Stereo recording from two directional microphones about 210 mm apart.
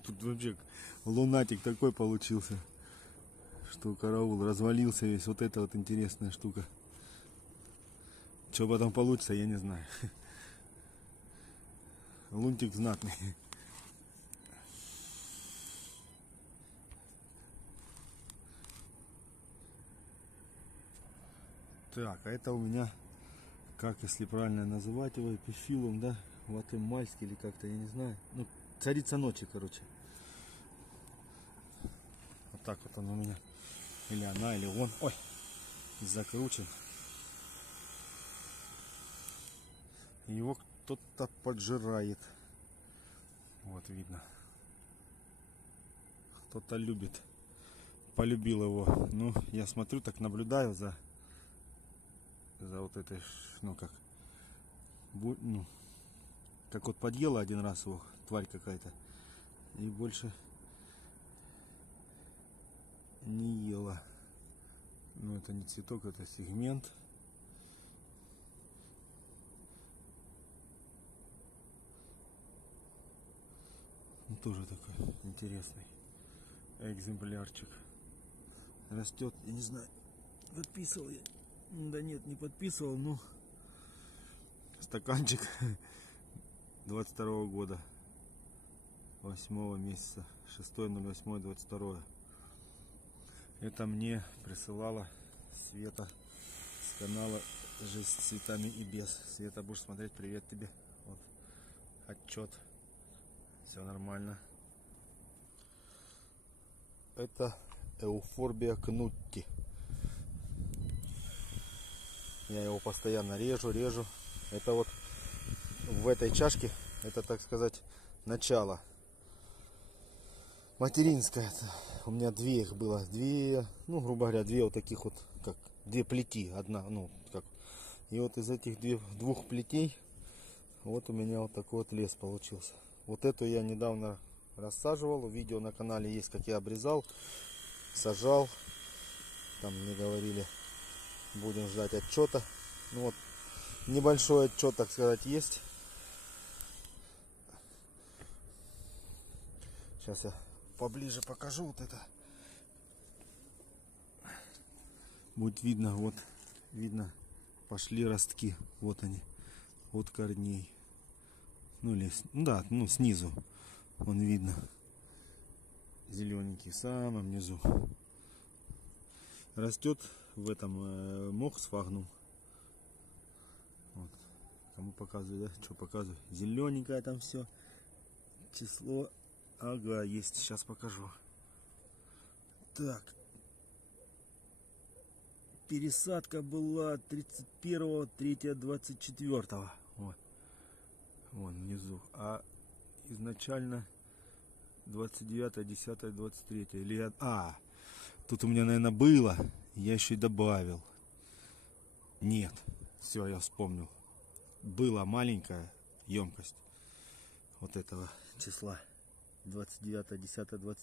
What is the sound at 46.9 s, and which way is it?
Speech, 30° left (ahead or behind).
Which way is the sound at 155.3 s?
30° left (ahead or behind).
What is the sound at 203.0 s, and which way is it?
Speech, 20° left (ahead or behind).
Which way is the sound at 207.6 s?
35° left (ahead or behind).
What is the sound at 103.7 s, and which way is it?
Speech, 5° left (ahead or behind).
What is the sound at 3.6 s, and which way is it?
Speech, 10° left (ahead or behind).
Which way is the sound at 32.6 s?
5° left (ahead or behind).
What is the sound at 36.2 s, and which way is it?
Speech, 40° left (ahead or behind).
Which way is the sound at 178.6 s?
15° left (ahead or behind).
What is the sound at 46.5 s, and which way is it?
Speech, 20° left (ahead or behind).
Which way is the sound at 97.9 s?
30° left (ahead or behind).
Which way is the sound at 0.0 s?
Centre (ahead or behind).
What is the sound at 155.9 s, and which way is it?
Speech, 15° left (ahead or behind).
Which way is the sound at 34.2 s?
35° left (ahead or behind).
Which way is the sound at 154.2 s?
10° left (ahead or behind).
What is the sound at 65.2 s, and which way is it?
Speech, 15° left (ahead or behind).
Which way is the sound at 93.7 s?
5° left (ahead or behind).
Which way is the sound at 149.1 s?
10° left (ahead or behind).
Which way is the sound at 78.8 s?
20° left (ahead or behind).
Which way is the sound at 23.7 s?
35° left (ahead or behind).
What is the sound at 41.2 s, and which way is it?
Speech, 20° left (ahead or behind).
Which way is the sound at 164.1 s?
45° left (ahead or behind).